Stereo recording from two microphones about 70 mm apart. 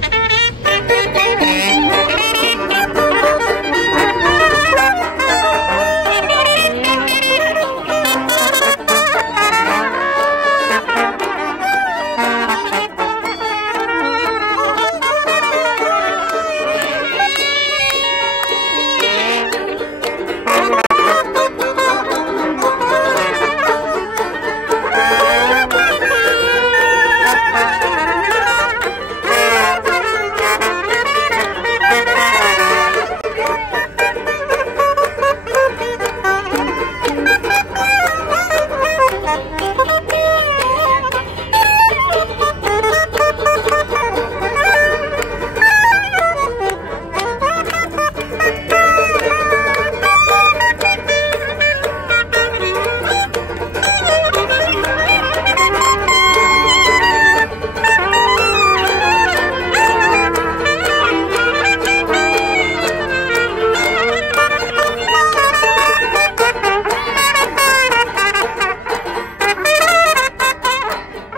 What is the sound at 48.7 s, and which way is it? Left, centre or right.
Music, right.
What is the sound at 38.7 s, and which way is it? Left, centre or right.
Music, right.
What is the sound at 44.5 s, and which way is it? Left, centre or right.
Music, centre.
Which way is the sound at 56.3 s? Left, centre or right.
Centre.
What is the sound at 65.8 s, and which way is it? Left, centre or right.
Music, right.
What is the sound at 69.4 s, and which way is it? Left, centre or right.
Trumpet, centre.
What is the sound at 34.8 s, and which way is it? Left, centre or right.
Music, centre.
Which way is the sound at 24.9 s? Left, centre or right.
Right.